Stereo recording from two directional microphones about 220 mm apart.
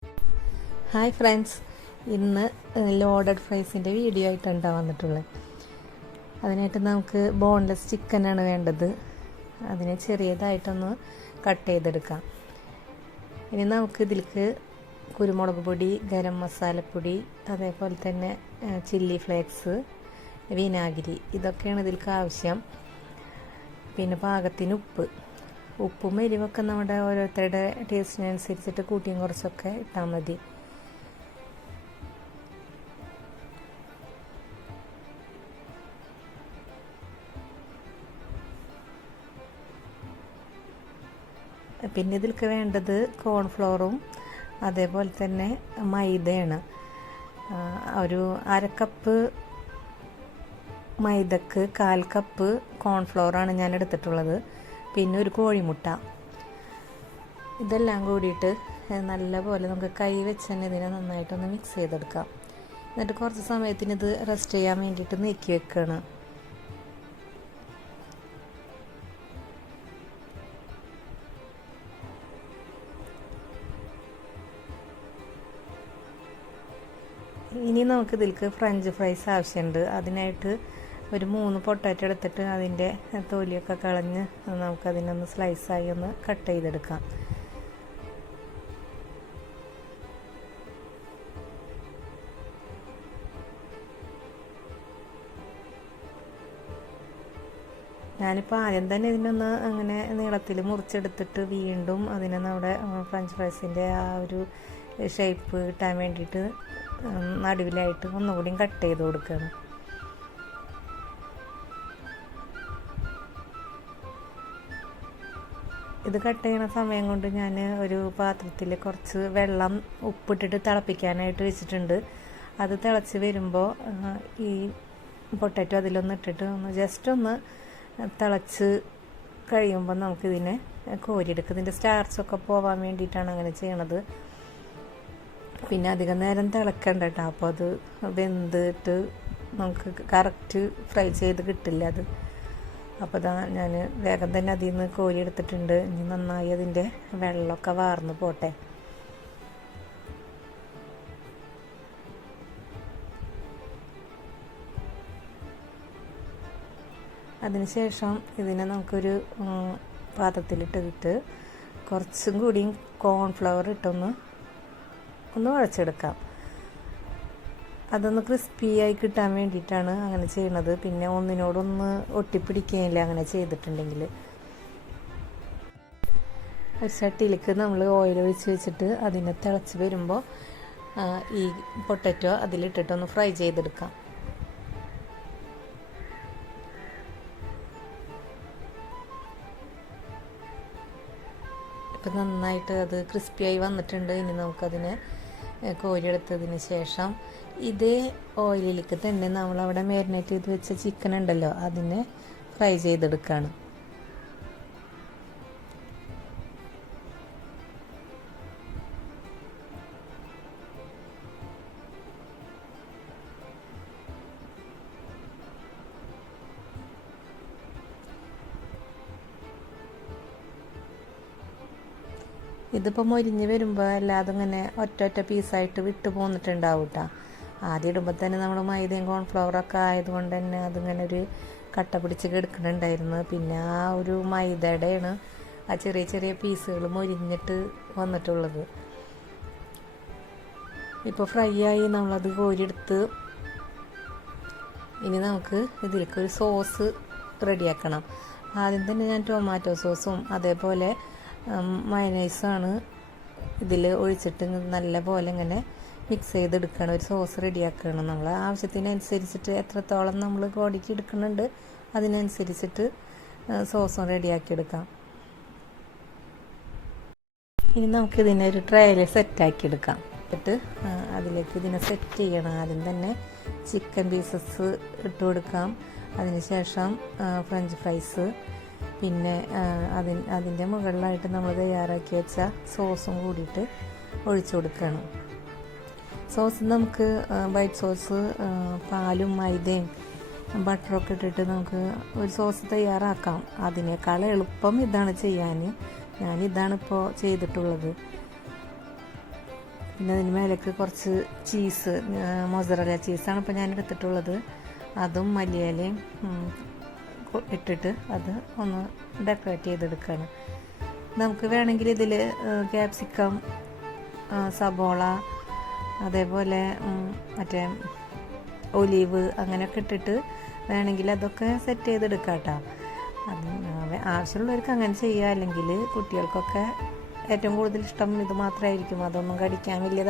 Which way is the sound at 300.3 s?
10° left (ahead or behind).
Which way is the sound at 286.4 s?
15° left (ahead or behind).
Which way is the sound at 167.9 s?
10° left (ahead or behind).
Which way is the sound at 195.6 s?
20° left (ahead or behind).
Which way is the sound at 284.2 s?
15° left (ahead or behind).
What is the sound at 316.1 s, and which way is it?
Speech, 10° left (ahead or behind).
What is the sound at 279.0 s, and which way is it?
Speech, 15° left (ahead or behind).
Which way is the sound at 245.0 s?
15° left (ahead or behind).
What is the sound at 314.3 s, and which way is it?
Music, 5° left (ahead or behind).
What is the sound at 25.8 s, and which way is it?
Speech, 10° left (ahead or behind).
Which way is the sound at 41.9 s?
10° left (ahead or behind).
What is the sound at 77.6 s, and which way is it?
Speech, 10° left (ahead or behind).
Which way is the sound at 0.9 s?
20° left (ahead or behind).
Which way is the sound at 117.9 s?
10° left (ahead or behind).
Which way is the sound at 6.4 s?
15° left (ahead or behind).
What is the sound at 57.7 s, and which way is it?
Speech, 15° left (ahead or behind).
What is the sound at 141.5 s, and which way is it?
A woman's voice, 10° left (ahead or behind).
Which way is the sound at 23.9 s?
10° left (ahead or behind).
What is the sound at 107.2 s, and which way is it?
Speech, centre (ahead or behind).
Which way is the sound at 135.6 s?
15° left (ahead or behind).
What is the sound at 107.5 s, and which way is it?
A woman's voice, 10° left (ahead or behind).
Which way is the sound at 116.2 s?
10° left (ahead or behind).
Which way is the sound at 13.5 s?
10° left (ahead or behind).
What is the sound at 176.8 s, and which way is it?
A woman's voice, 15° left (ahead or behind).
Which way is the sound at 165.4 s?
10° left (ahead or behind).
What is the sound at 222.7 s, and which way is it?
Speech, 15° left (ahead or behind).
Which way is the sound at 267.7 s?
25° left (ahead or behind).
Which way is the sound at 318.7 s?
10° left (ahead or behind).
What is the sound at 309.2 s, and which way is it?
Speech, 5° left (ahead or behind).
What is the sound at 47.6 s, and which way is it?
Speech, 5° left (ahead or behind).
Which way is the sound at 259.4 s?
15° left (ahead or behind).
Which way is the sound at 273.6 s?
15° left (ahead or behind).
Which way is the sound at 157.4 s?
15° left (ahead or behind).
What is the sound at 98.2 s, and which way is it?
A woman's voice, 15° left (ahead or behind).